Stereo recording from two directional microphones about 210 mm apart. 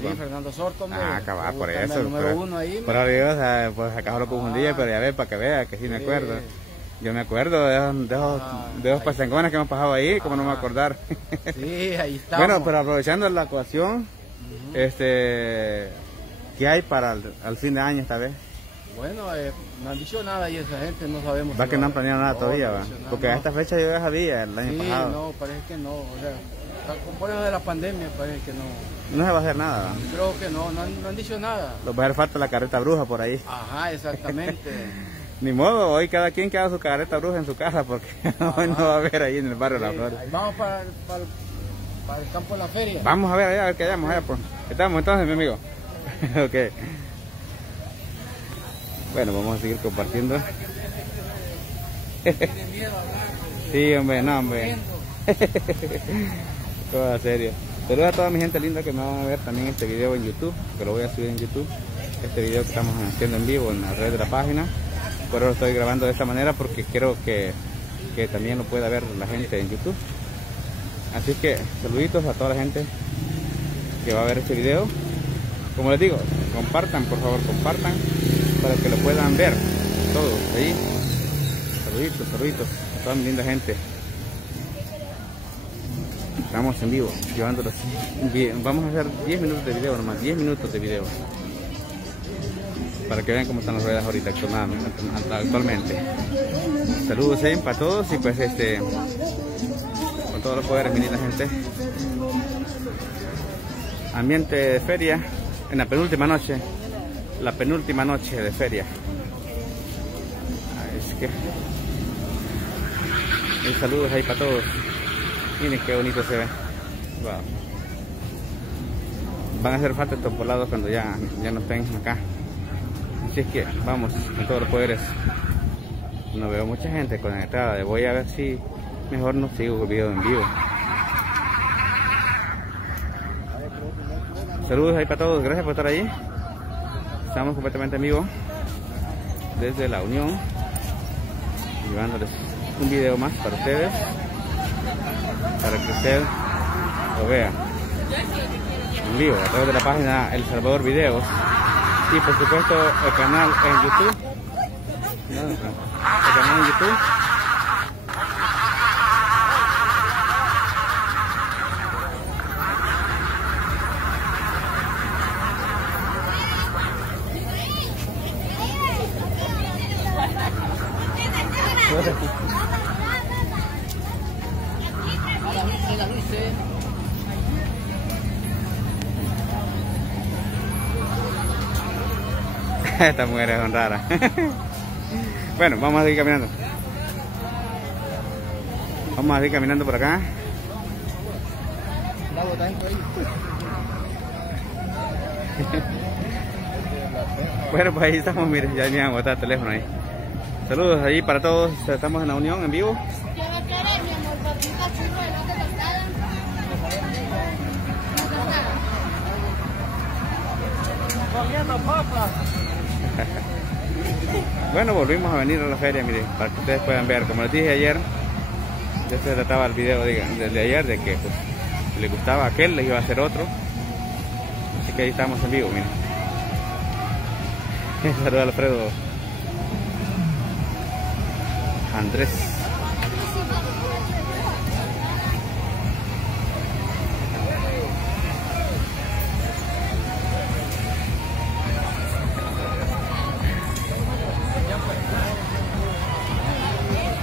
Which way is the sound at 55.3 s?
10° right (ahead or behind).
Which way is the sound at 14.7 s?
5° right (ahead or behind).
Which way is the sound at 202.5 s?
Centre (ahead or behind).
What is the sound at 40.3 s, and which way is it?
Speech, 10° left (ahead or behind).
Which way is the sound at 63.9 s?
10° left (ahead or behind).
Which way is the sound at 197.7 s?
10° right (ahead or behind).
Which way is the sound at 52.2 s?
5° left (ahead or behind).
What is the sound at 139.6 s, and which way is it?
Speech, centre (ahead or behind).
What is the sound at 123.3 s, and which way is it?
Speech, 5° right (ahead or behind).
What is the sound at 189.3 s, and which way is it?
A man's voice, 10° right (ahead or behind).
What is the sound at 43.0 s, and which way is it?
Speech, 10° right (ahead or behind).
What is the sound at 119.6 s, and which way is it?
Speech, 5° right (ahead or behind).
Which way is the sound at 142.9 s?
5° right (ahead or behind).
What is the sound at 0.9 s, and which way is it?
Speech, 15° right (ahead or behind).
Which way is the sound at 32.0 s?
15° right (ahead or behind).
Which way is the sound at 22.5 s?
15° right (ahead or behind).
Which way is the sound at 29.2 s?
15° right (ahead or behind).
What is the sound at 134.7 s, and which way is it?
Speech, 5° right (ahead or behind).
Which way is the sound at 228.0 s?
5° right (ahead or behind).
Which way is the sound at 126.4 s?
5° right (ahead or behind).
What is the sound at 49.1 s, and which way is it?
Speech, 5° right (ahead or behind).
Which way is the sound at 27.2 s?
Centre (ahead or behind).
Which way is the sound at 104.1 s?
10° right (ahead or behind).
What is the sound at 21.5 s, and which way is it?
Speech, 15° right (ahead or behind).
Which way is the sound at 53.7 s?
5° right (ahead or behind).